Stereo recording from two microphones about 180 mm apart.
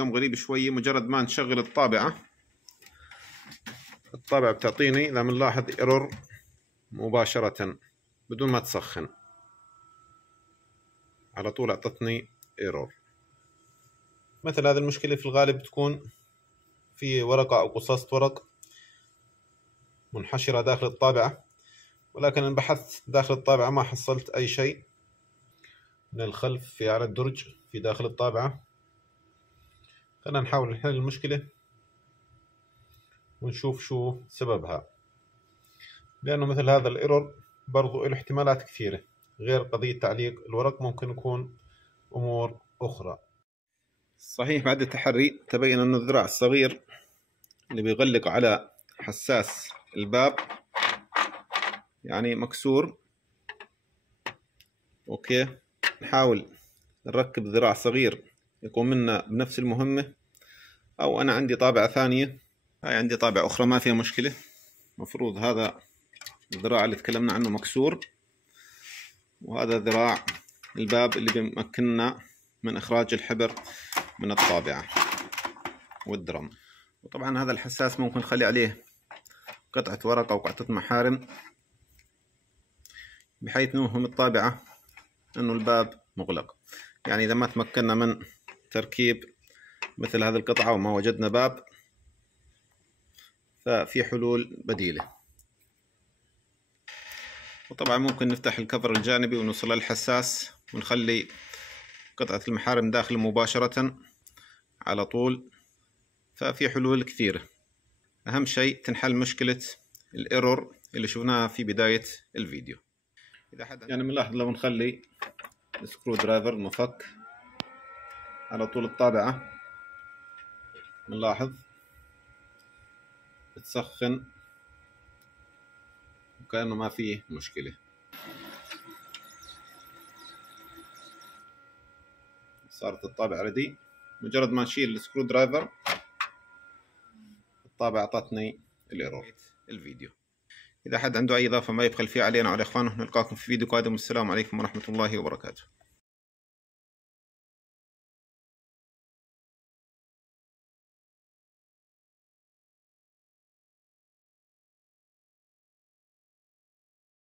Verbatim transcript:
غريب شوية. مجرد ما نشغل الطابعة الطابعة بتعطيني إذا بنلاحظ ايرور مباشرة بدون ما تسخن، على طول اعطتني ايرور. مثل هذه المشكلة في الغالب تكون في ورقة أو قصاصة ورق منحشرة داخل الطابعة، ولكن إن بحثت داخل الطابعة ما حصلت أي شيء من الخلف في على الدرج في داخل الطابعة. خلينا نحاول نحل المشكلة ونشوف شو سببها، لأنه مثل هذا الايرور برضو له احتمالات كثيرة غير قضية تعليق الورق، ممكن يكون أمور أخرى. صحيح بعد التحري تبين أن الذراع الصغير اللي بيغلق على حساس الباب يعني مكسور. أوكي، نحاول نركب ذراع صغير يقوم منا بنفس المهمة، أو أنا عندي طابعة ثانية، هاي عندي طابعة أخرى ما فيها مشكلة. مفروض هذا الذراع اللي تكلمنا عنه مكسور، وهذا ذراع الباب اللي بيمكننا من إخراج الحبر من الطابعة والدرم. وطبعا هذا الحساس ممكن نخلي عليه قطعة ورق أو قطعة محارم بحيث نوهم الطابعة أنه الباب مغلق. يعني إذا ما تمكنا من تركيب مثل هذه القطعة وما وجدنا باب، ففي حلول بديلة. وطبعا ممكن نفتح الكفر الجانبي ونوصل للحساس ونخلي قطعة المحارم داخل مباشرة على طول، ففي حلول كثيرة. أهم شيء تنحل مشكلة الايرور اللي شفناها في بداية الفيديو. إذا حد يعني بنلاحظ لو نخلي السكرو درايفر المفك على طول الطابعة بنلاحظ بتسخن وكأنه ما فيه مشكلة. صارت الطابعة ردي، مجرد ما نشيل السكرو درايفر الطابعة أعطتني الايرور. الفيديو إذا حد عنده أي إضافة ما يبخل فيها علينا وعلى إخوانه. نلقاكم في فيديو قادم، والسلام عليكم ورحمة الله وبركاته.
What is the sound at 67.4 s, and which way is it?
Speech, 10° right (ahead or behind).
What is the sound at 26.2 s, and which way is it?
Speech, 10° left (ahead or behind).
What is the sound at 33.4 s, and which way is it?
A man's voice, 10° left (ahead or behind).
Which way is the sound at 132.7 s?
5° right (ahead or behind).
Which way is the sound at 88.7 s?
10° right (ahead or behind).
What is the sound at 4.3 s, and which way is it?
Speech, 10° right (ahead or behind).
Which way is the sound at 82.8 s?
10° right (ahead or behind).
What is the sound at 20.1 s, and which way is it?
A man's voice, 10° left (ahead or behind).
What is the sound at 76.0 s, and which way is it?
Speech, centre (ahead or behind).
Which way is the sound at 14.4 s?
10° left (ahead or behind).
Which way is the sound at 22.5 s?
10° left (ahead or behind).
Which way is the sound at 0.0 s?
15° left (ahead or behind).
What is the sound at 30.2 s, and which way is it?
Speech, 10° left (ahead or behind).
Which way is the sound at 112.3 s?
10° left (ahead or behind).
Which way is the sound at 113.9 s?
5° right (ahead or behind).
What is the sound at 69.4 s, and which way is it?
Speech, 5° right (ahead or behind).